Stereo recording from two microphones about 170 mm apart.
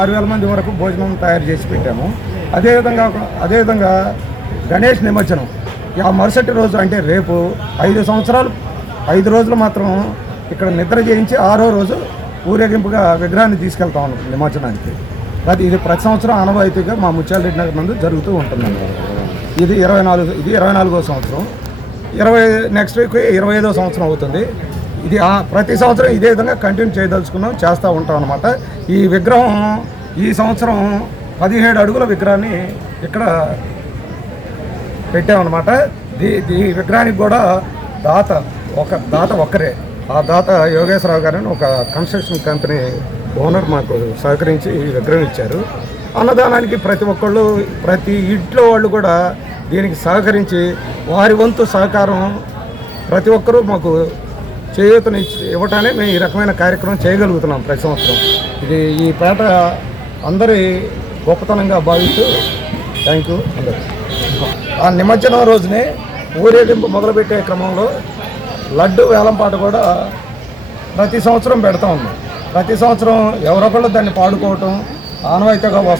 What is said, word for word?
ఆరు వేల మంది వరకు భోజనం తయారు చేసి పెట్టాము. అదేవిధంగా అదేవిధంగా గణేష్ నిమజ్జనం ఆ మరుసటి రోజు అంటే రేపు ఐదు సంవత్సరాలు ఐదు రోజులు మాత్రం ఇక్కడ నిద్ర చేయించి ఆరో రోజు ఊరేగింపుగా విగ్రహాన్ని తీసుకెళ్తాం నిమజ్జనానికి. అది ఇది ప్రతి సంవత్సరం ఆనవాయితీగా మా ముత్యాలరెడ్డి నగర్ నందు జరుగుతూ ఉంటుందండి. ఇది ఇరవై నాలుగు ఇది ఇరవై నాలుగో సంవత్సరం. ఇరవై నెక్స్ట్ వీక్ ఇరవై ఐదో సంవత్సరం అవుతుంది. ఇది ప్రతి సంవత్సరం ఇదే విధంగా కంటిన్యూ చేయదలుచుకున్నాం, చేస్తూ ఉంటాం అనమాట. ఈ విగ్రహం ఈ సంవత్సరం పదిహేడు అడుగుల విగ్రహాన్ని ఇక్కడ పెట్టామన్నమాట. దీ ఈ విగ్రహానికి కూడా దాత ఒక దాత ఒక్కరే. ఆ దాత యోగేశ్వరరావు గారిని ఒక కన్స్ట్రక్షన్ కంపెనీ ఓనర్ మాకు సహకరించి ఈ విగ్రహం ఇచ్చారు. అన్నదానానికి ప్రతి ఒక్కళ్ళు ప్రతి ఇంట్లో వాళ్ళు కూడా దీనికి సహకరించి వారి వంతు సహకారం ప్రతి ఒక్కరూ మాకు చేయూతని ఇవ్వటానే మేము ఈ రకమైన కార్యక్రమం చేయగలుగుతున్నాం ప్రతి సంవత్సరం. ఇది ఈ పేట అందరి గొప్పతనంగా భావిస్తూ థ్యాంక్ యూ అందరూ. ఆ నిమజ్జనం రోజునే ఊరేగింపు మొదలుపెట్టే క్రమంలో లడ్డు వేలంపాట కూడా ప్రతి సంవత్సరం పెడతా ఉన్నాం. ప్రతి సంవత్సరం ఎవరొకళ్ళు దాన్ని పాడుకోవటం ఆనవాయితీగా వస్తుంది.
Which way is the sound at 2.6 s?
20° left (ahead or behind).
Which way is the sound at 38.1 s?
5° right (ahead or behind).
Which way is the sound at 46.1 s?
Centre (ahead or behind).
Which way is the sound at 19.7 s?
25° left (ahead or behind).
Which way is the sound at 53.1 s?
Centre (ahead or behind).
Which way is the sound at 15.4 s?
20° left (ahead or behind).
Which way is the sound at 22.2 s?
Centre (ahead or behind).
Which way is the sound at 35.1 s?
5° right (ahead or behind).